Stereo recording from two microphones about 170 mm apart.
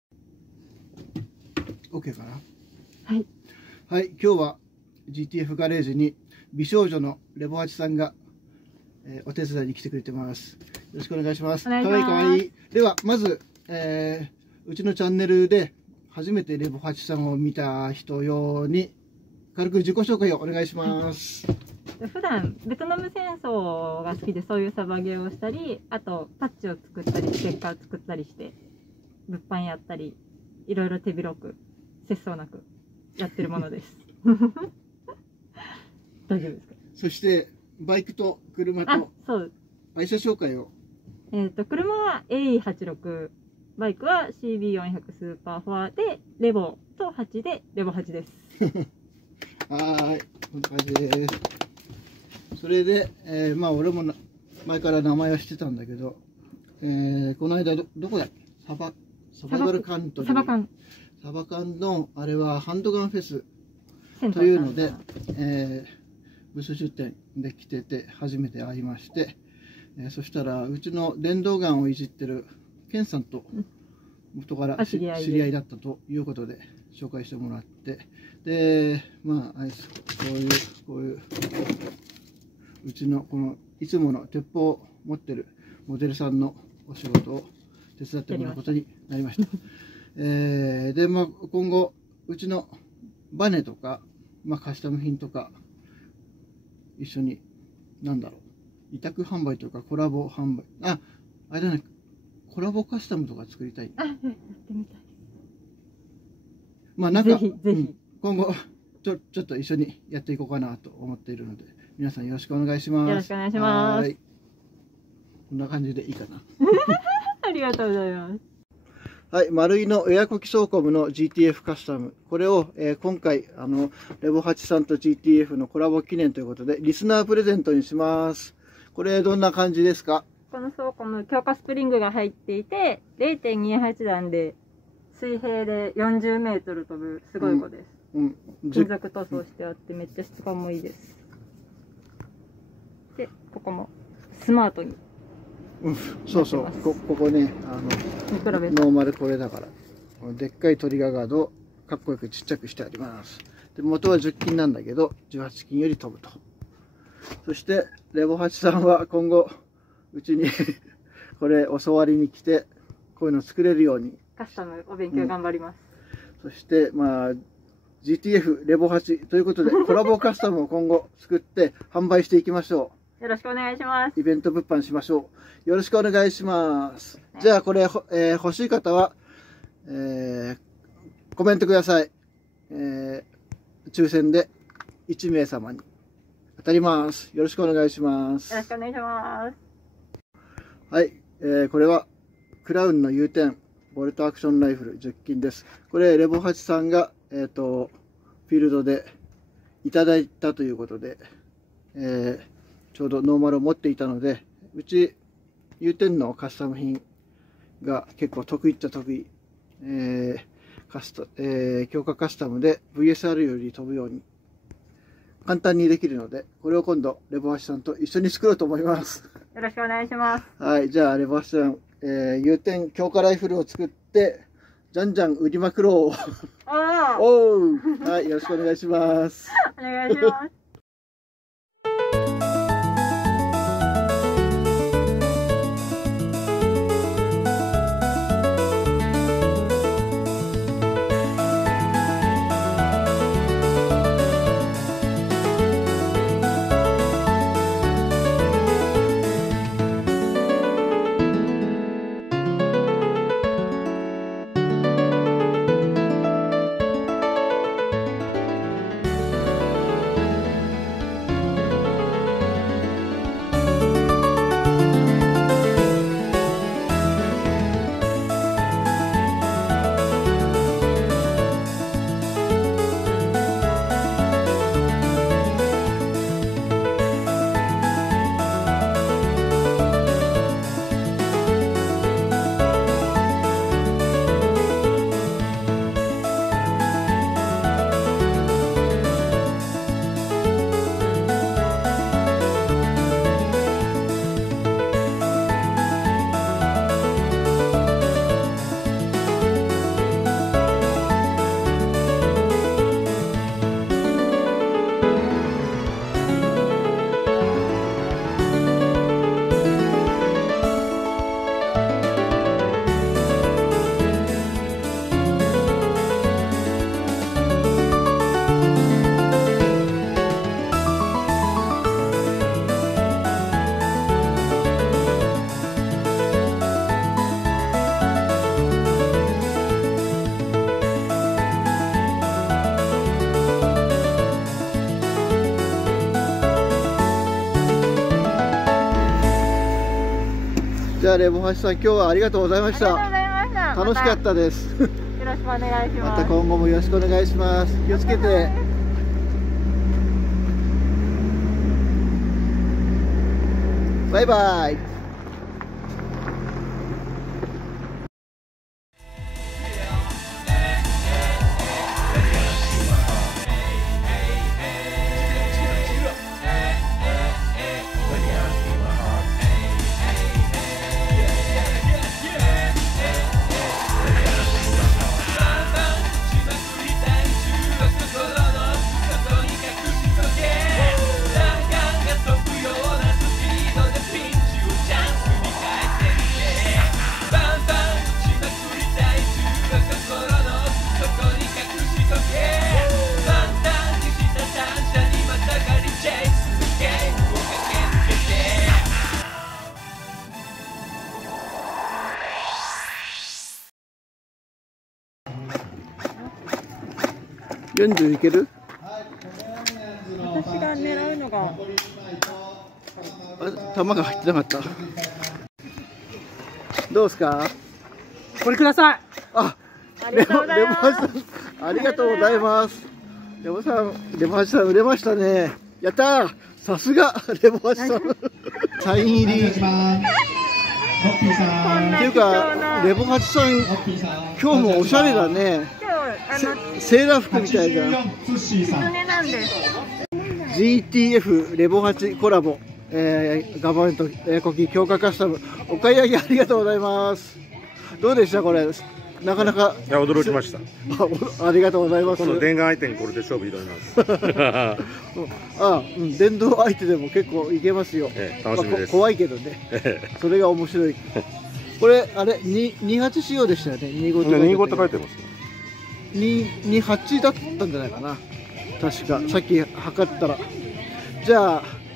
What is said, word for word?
OK かな。はい。はい、今日は ジーティーエフ ガレージに美少女のレボアチさんが、えー、お手伝いに来てくれてます。よろしくお願いします。かわいいかわいい。ではまず、えー、うちのチャンネルで初めてレボアチさんを見た人用に軽く自己紹介をお願いします。はい、普段ベトナム戦争が好きで、そういうサバゲーをしたり、あとパッチを作ったりステッカー作ったりして物販やったり、いろいろ手広く節操なくやってるものです大丈夫ですか。そしてバイクと車と愛車紹介を。えっと車は エーイーはちじゅうろく、バイクは シービーよんひゃく スーパーフォアでレボとはちでレボはちですはい、こんな感じです。それで、えー、まあ俺も前から名前は知ってたんだけど、えー、この間 ど, どこだっけ、サバサバガルカントリー、サバカンサバカンのあれはハンドガンフェスというので、えー、ブース出店で来てて初めて会いまして、えー、そしたらうちの電動ガンをいじってるケンさんと元から知り合いだったということで紹介してもらって、でまああれです、こういうこういううちのこのいつもの鉄砲を持ってるモデルさんのお仕事を手伝ってもらうことになりました。えー、で、まあ、今後うちのバネとか、まあ、カスタム品とか一緒になんだろう委託販売とかコラボ販売、ああれだね、コラボカスタムとか作りたい。あ、やってみたい。まあなんか、うん、今後ちょちょっと一緒にやっていこうかなと思っているので、皆さんよろしくお願いします。よろしくお願いします。はい、こんな感じでいいかなありがとうございます。はい、丸井のエアコキソーコムの ジーティーエフ カスタム、これを、えー、今回あのレボはちさんと ジーティーエフ のコラボ記念ということでリスナープレゼントにします。これどんな感じですか。このソーコム強化スプリングが入っていて れいてんにはち 段で水平でよんじゅうメートル飛ぶすごい子です。うん、うん、金属塗装してあってめっちゃ質感もいいです。でここもスマートに、うん、そうそう、こ, ここね、あのノーマルこれだからこのでっかいトリガーガードをかっこよくちっちゃくしてあります。で元はじゅっ金なんだけどじゅうはち金より飛ぶと。そしてレボはちさんは今後うちにこれ教わりに来てこういうの作れるようにカスタムお勉強頑張ります。うん、そしてまあ ジーティーエフ レボはちということでコラボカスタムを今後作って販売していきましょう。よろしくお願いします。イベント物販しましょう。よろしくお願いします。じゃあこれ、えー、欲しい方は、えー、コメントください。えー、抽選でいち名様に当たります。よろしくお願いします。よろしくお願いします。はい、えー、これはクラウンの ユーテン ボルトアクションライフルじゅっ金です。これレボはちさんが、えーと、フィールドでいただいたということで、えー、ちょうどノーマルを持っていたので、うち ユーテン のカスタム品が結構得意っちゃ得意、えーカスタえー、強化カスタムで ブイエスアール より飛ぶように簡単にできるので、これを今度レボはちさんと一緒に作ろうと思いますよろしくお願いします。はい、じゃあレボはちさん、えー、ユーテン 強化ライフルを作ってじゃんじゃん売りまくろうおうはい、よろしくお願いしますお願いします じゃあレモン橋さん、今日はありがとうございました。ありがとうございました。楽しかったです。よろしくお願いします。また今後もよろしくお願いします。気をつけて。バイバイ。よんじゅういける？私が狙うのがあれ、弾が入ってなかった。どうですか？これください。あ、レモンレモン橋さん、ありがとうございます。レモンさん、レモン橋さん売れましたね。やったー。さすがレモン橋さん。サイン入り。っていうかレモン橋さん、今日もおしゃれだね。セーラー服みたいじゃん。キツネなんです。ジーティーエフ レモン橋コラボ、えー、ガバメントエアコキ強化カスタムお買い上げありがとうございます。どうでしたこれ？なかなか。いや驚きました。あ, ありがとうございます。この電眼相手にこれで勝負挑みます。あ、うん、電動相手でも結構いけますよ。ええ、楽しみです。まあ、怖いけどね。それが面白い。これあれににじゅうはち仕様でしたよね。にじゅうごって書いてます。にじゅうはちだったんじゃないかな、確かさっき測ったら。じゃあ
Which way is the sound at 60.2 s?
40° left (ahead or behind).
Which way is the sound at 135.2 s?
20° left (ahead or behind).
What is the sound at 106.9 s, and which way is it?
A man's voice, 30° left (ahead or behind).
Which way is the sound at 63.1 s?
30° left (ahead or behind).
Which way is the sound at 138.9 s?
25° left (ahead or behind).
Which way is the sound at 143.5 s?
45° left (ahead or behind).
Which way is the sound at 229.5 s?
15° left (ahead or behind).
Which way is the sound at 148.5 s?
25° left (ahead or behind).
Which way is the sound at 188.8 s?
Centre (ahead or behind).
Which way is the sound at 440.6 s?
5° left (ahead or behind).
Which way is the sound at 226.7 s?
20° left (ahead or behind).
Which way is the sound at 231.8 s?
Centre (ahead or behind).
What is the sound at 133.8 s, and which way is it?
Speech, 35° left (ahead or behind).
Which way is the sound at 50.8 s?
35° left (ahead or behind).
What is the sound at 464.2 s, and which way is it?
Speech, 10° left (ahead or behind).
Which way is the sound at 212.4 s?
5° left (ahead or behind).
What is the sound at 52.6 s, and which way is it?
Speech, 40° left (ahead or behind).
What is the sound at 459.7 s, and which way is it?
Speech, centre (ahead or behind).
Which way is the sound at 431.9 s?
Centre (ahead or behind).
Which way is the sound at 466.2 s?
5° left (ahead or behind).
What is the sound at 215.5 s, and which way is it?
Speech, 5° left (ahead or behind).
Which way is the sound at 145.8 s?
5° left (ahead or behind).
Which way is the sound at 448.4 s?
Centre (ahead or behind).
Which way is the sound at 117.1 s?
Centre (ahead or behind).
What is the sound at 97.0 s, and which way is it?
Speech, 30° left (ahead or behind).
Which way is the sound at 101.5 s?
30° left (ahead or behind).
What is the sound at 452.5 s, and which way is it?
Speech, 10° left (ahead or behind).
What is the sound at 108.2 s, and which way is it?
Speech, 30° left (ahead or behind).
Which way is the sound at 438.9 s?
10° left (ahead or behind).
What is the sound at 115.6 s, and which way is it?
Speech, 30° left (ahead or behind).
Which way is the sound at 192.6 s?
5° left (ahead or behind).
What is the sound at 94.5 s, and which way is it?
Speech, 30° left (ahead or behind).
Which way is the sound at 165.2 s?
Centre (ahead or behind).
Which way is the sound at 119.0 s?
5° left (ahead or behind).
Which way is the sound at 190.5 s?
5° left (ahead or behind).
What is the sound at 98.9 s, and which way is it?
Speech, 30° left (ahead or behind).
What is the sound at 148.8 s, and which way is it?
Speech, centre (ahead or behind).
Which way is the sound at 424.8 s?
5° left (ahead or behind).